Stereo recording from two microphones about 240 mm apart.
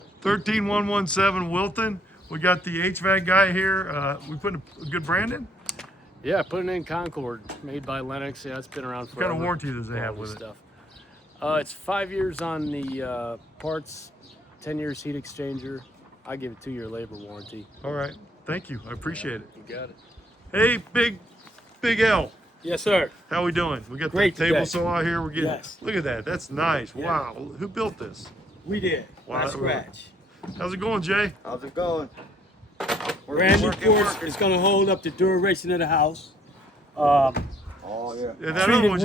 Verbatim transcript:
thirteen one one seven Wilton. We got the H V A C guy here. Uh, we put a good brand in? Yeah, putting in Concord, made by Lennox. Yeah, it's been around forever. What kind of warranty does they have with stuff. it? Uh, it's five years on the uh, parts, ten years heat exchanger. I give a two-year labor warranty. All right, thank you. I appreciate yeah, it. You got it. Hey, Big, Big L. Yes, sir. How we doing? We got Great the table saw here. We're getting. Yes. Look at that. That's nice. Yeah. Wow. Who built this? We did. Wow. From scratch. How's it going, Jay? How's it going? We're Brand new porch. It's going to hold up the duration of the house. Um, oh yeah. Yeah, that other one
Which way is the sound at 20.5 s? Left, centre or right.
Centre.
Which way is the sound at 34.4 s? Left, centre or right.
Left.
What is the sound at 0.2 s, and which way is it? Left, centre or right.
Speech, centre.